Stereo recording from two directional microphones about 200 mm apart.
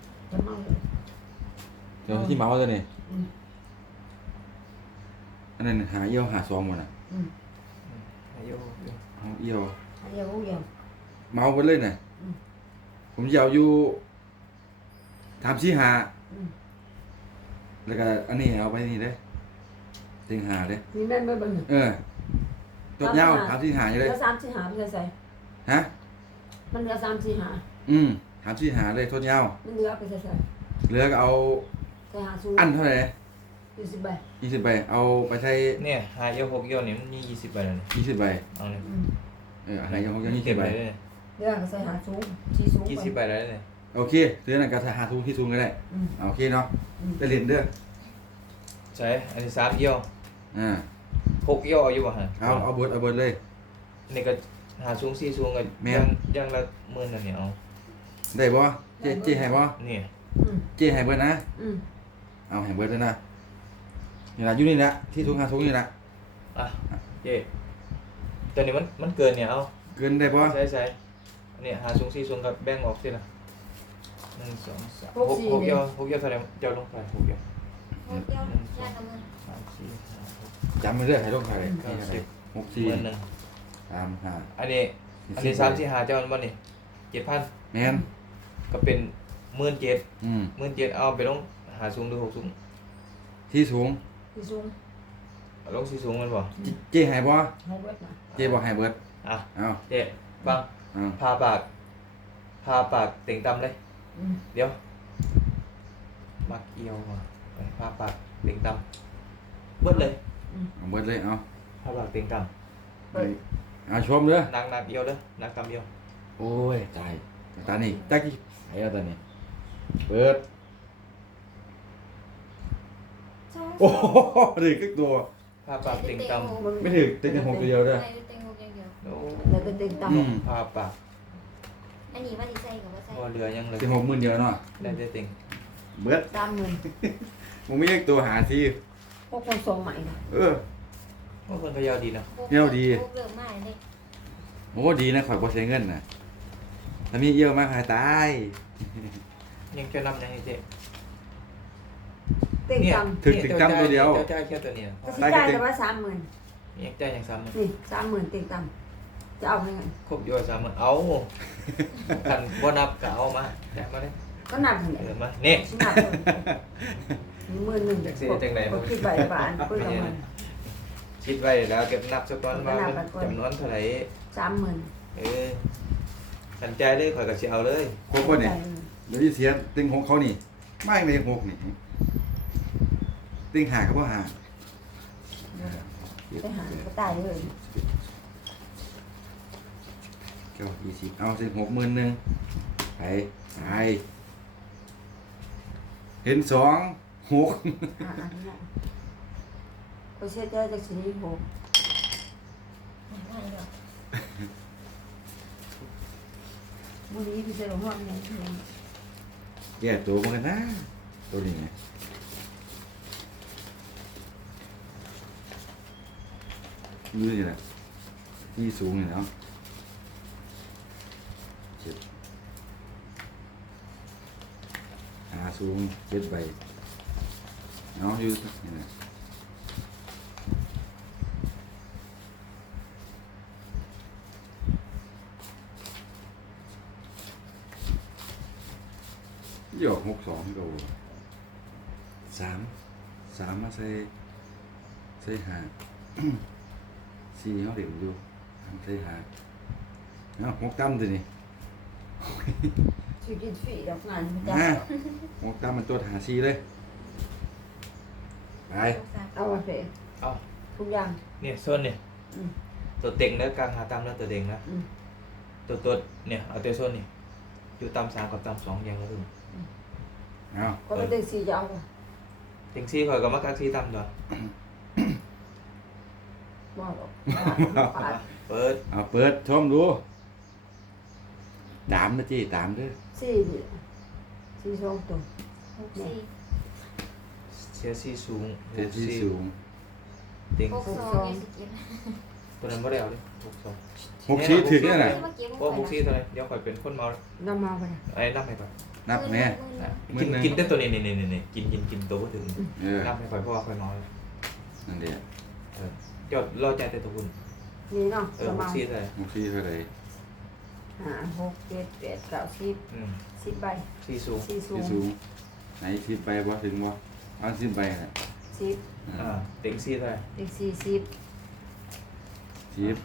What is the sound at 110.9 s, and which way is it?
Speech, 55° right (ahead or behind).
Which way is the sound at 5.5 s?
50° right (ahead or behind).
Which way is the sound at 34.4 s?
55° right (ahead or behind).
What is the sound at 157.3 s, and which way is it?
Speech, 45° left (ahead or behind).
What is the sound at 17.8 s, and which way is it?
Speech, 50° right (ahead or behind).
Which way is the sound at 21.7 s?
55° right (ahead or behind).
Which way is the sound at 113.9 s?
45° right (ahead or behind).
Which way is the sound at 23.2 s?
55° right (ahead or behind).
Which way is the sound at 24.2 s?
20° left (ahead or behind).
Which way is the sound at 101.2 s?
45° left (ahead or behind).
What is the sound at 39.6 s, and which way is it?
Speech, 50° right (ahead or behind).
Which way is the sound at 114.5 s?
45° left (ahead or behind).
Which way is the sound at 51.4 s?
45° left (ahead or behind).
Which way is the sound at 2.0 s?
30° right (ahead or behind).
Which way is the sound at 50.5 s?
50° right (ahead or behind).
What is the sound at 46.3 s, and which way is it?
A man's voice, 60° right (ahead or behind).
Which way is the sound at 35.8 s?
45° left (ahead or behind).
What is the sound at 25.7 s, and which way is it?
Speech, 55° right (ahead or behind).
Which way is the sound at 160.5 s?
45° left (ahead or behind).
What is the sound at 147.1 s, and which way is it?
Speech, 50° right (ahead or behind).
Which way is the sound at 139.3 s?
5° left (ahead or behind).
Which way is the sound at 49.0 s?
40° left (ahead or behind).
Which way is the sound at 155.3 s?
15° left (ahead or behind).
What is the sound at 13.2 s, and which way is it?
Speech, 55° right (ahead or behind).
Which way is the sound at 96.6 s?
50° right (ahead or behind).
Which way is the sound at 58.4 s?
50° right (ahead or behind).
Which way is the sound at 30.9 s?
55° right (ahead or behind).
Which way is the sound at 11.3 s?
50° right (ahead or behind).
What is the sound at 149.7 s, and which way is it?
Speech, 45° left (ahead or behind).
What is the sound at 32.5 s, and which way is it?
Speech, 50° right (ahead or behind).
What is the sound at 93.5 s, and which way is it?
Speech, 50° right (ahead or behind).